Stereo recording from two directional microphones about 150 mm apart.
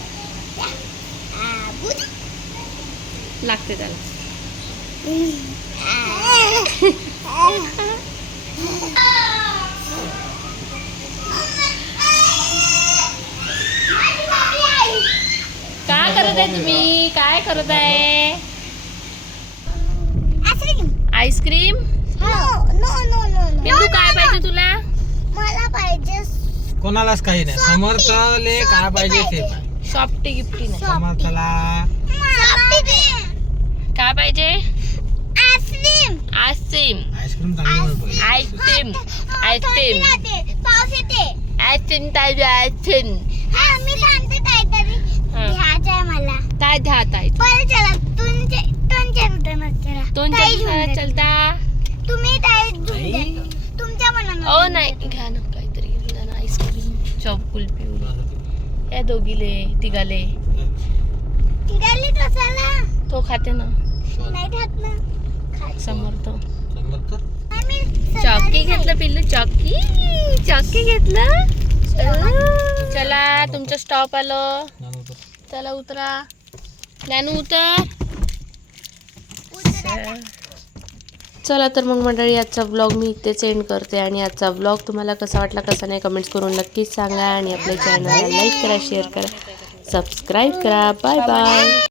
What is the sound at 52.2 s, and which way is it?
Child singing, 10° left (ahead or behind).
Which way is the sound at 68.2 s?
20° right (ahead or behind).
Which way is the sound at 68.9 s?
15° right (ahead or behind).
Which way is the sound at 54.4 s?
40° right (ahead or behind).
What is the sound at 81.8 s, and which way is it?
A woman's voice, 15° left (ahead or behind).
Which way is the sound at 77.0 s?
75° right (ahead or behind).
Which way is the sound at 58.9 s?
5° right (ahead or behind).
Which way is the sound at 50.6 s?
90° right.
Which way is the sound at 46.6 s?
70° right (ahead or behind).